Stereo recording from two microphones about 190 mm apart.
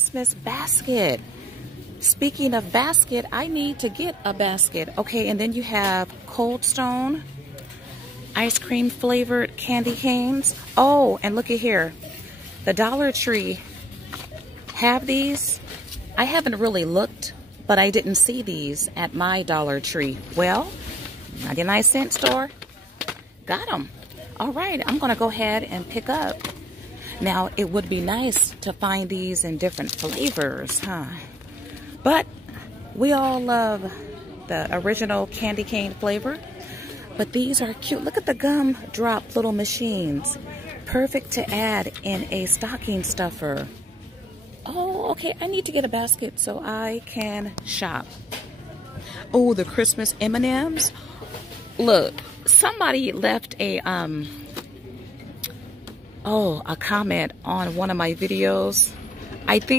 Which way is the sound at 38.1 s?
15° right (ahead or behind).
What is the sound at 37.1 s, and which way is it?
Speech, 20° right (ahead or behind).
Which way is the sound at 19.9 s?
15° right (ahead or behind).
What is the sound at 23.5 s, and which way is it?
Speech, 15° right (ahead or behind).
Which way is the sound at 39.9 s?
15° right (ahead or behind).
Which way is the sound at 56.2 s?
10° right (ahead or behind).